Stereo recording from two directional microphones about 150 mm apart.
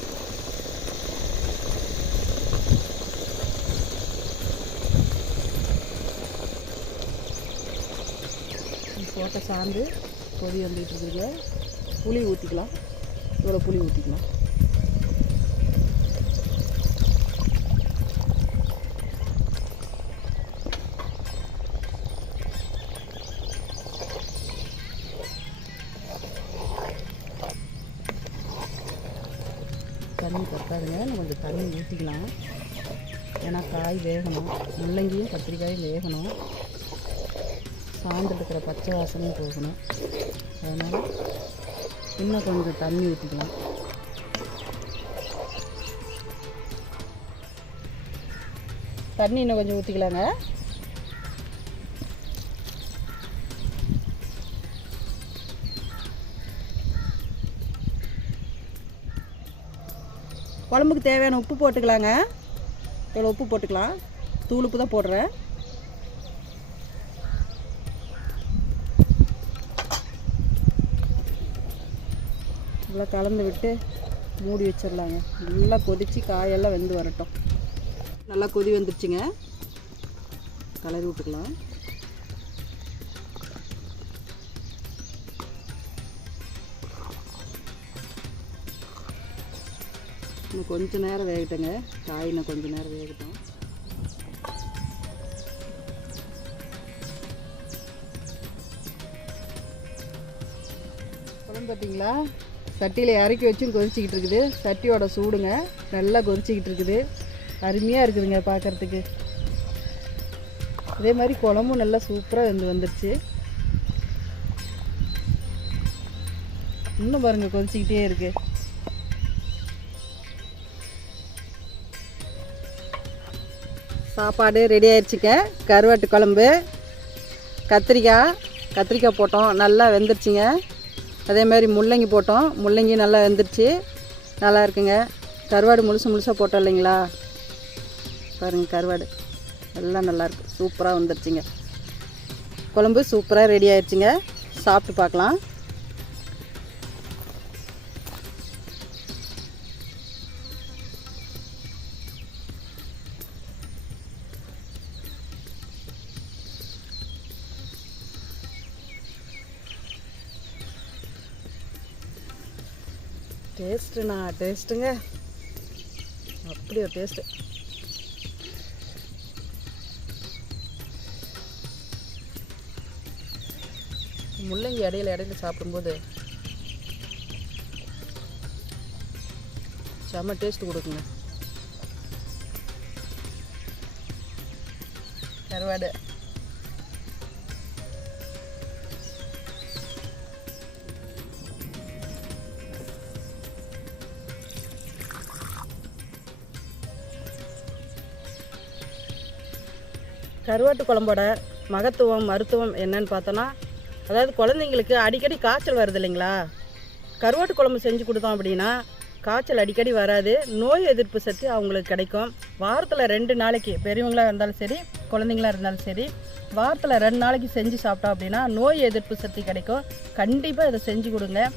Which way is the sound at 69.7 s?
20° left (ahead or behind).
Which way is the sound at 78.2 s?
40° left (ahead or behind).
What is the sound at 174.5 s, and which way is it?
Speech, centre (ahead or behind).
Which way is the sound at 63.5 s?
65° left (ahead or behind).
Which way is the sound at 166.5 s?
Centre (ahead or behind).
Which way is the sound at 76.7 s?
45° left (ahead or behind).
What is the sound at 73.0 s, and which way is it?
Speech, 50° left (ahead or behind).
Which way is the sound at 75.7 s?
75° left (ahead or behind).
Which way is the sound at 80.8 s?
40° left (ahead or behind).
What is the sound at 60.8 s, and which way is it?
Speech, 45° left (ahead or behind).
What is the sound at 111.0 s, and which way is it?
Speech, 50° left (ahead or behind).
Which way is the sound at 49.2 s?
50° left (ahead or behind).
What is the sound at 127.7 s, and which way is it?
Speech, 20° right (ahead or behind).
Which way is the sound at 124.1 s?
20° right (ahead or behind).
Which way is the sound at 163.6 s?
5° right (ahead or behind).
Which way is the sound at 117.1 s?
50° left (ahead or behind).